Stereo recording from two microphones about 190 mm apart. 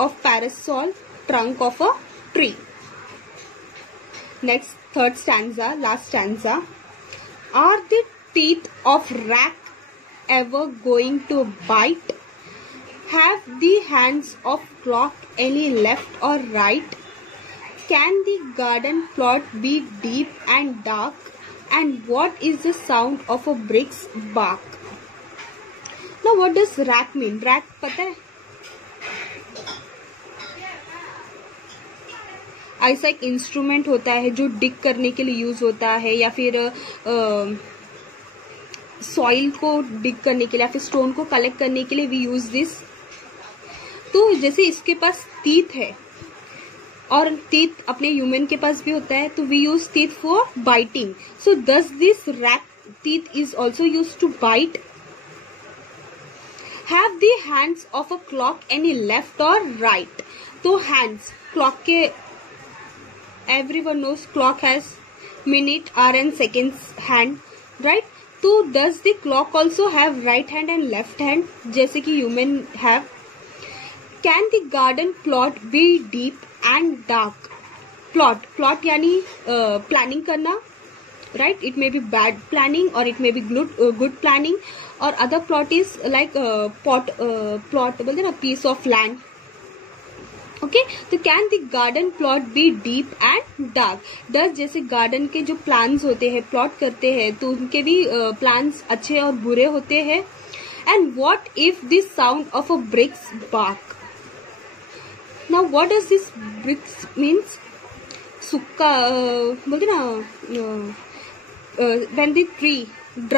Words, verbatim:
of parasol, trunk of a tree. Next, third stanza, last stanza. Are the teeth of rat ever going to bite? Have the hands of clock any left or right? Can the garden plot be deep and dark? And what is the sound of a brick's bark? Now what does rack mean? Rack पता है? ऐसा एक instrument होता है जो डिग करने के लिए यूज होता है, या फिर सॉइल को डिग करने के लिए, या फिर स्टोन को कलेक्ट करने के लिए वी यूज दिस. तो जैसे इसके पास टीथ है और टीथ अपने ह्यूमन के पास भी होता है, तो we use teeth for biting. So does this rack teeth is also use to bite? Have the hands of a clock any left और राइट? तो हैंड्स, क्लॉक के everyone knows clock has minute, hour and seconds hand, right? So does the clock also have right hand and left hand जैसे कि human have? Can the garden plot be deep and dark? Plot, plot यानी uh, planning करना, right? It may be bad planning or it may be good uh, good planning, or other plot is like uh, pot uh, plot बोलते ना, piece of land. Okay, तो can the garden plot B deep and dark? डस जैसे garden के जो plans होते हैं, plot करते हैं, तो उनके भी प्लान्स uh, अच्छे और बुरे होते हैं. And what if this sound of a BRICS bark? Now what does this BRICS means? सुक्का uh, बोलते ना, व्हेन द ट्री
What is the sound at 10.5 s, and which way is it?
Speech, 20° left (ahead or behind).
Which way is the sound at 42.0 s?
50° left (ahead or behind).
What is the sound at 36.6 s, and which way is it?
A woman's voice, 20° left (ahead or behind).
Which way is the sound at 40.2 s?
25° left (ahead or behind).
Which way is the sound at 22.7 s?
25° left (ahead or behind).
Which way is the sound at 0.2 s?
25° left (ahead or behind).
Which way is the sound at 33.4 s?
30° left (ahead or behind).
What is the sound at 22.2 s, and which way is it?
Speech, 25° left (ahead or behind).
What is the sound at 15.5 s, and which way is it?
A child's voice, 25° left (ahead or behind).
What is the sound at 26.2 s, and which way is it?
A woman's voice, 25° left (ahead or behind).